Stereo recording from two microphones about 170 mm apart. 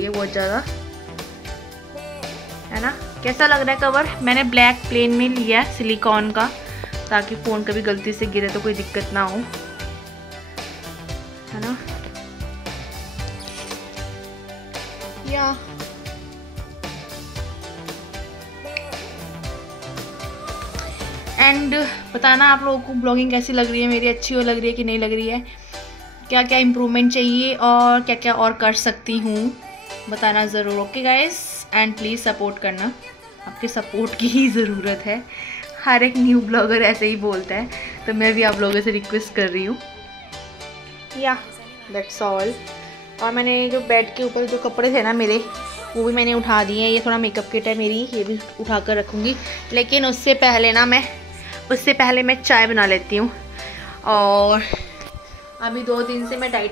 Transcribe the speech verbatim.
ये बहुत ज़्यादा है ना। कैसा लग रहा है कवर? मैंने ब्लैक प्लेन में लिया है सिलिकॉन का, ताकि फ़ोन कभी गलती से गिरे तो कोई दिक्कत ना हो, है ना। या एंड बताना आप लोगों को ब्लॉगिंग कैसी लग रही है मेरी, अच्छी हो लग रही है कि नहीं लग रही है, क्या क्या इम्प्रूवमेंट चाहिए और क्या क्या और कर सकती हूँ, बताना ज़रूर। Okay guys, and please support करना, आपके सपोर्ट की ही ज़रूरत है। हर एक न्यू ब्लॉगर ऐसे ही बोलता है, तो मैं भी आप लोगों से रिक्वेस्ट कर रही हूँ। या दैट्स ऑल। और मैंने जो बेड के ऊपर जो कपड़े थे ना मेरे, वो भी मैंने उठा दिए हैं। ये थोड़ा मेकअप किट है मेरी, ये भी उठा कर रखूँगी। लेकिन उससे पहले ना मैं उससे पहले मैं चाय बना लेती हूँ। और अभी दो दिन से मैं डाइट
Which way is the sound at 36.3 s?
20° left (ahead or behind).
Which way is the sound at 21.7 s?
25° left (ahead or behind).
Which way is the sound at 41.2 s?
10° left (ahead or behind).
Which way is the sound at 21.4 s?
20° left (ahead or behind).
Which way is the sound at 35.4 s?
20° left (ahead or behind).